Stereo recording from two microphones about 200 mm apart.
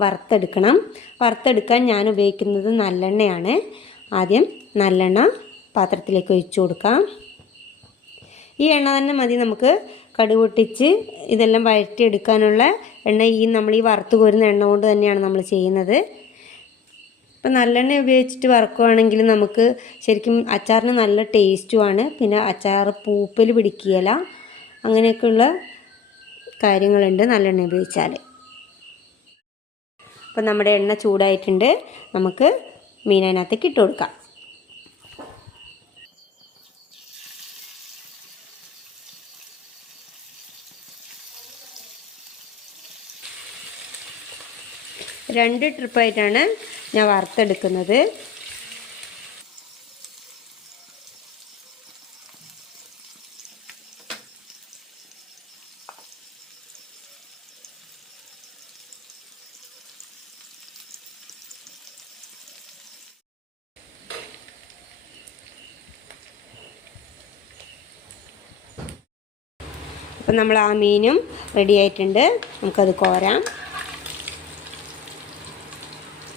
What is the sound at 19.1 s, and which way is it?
A woman's voice, 40° left (ahead or behind).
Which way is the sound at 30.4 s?
10° left (ahead or behind).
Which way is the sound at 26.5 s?
45° left (ahead or behind).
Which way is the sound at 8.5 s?
35° left (ahead or behind).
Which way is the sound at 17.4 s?
40° left (ahead or behind).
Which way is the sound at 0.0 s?
25° left (ahead or behind).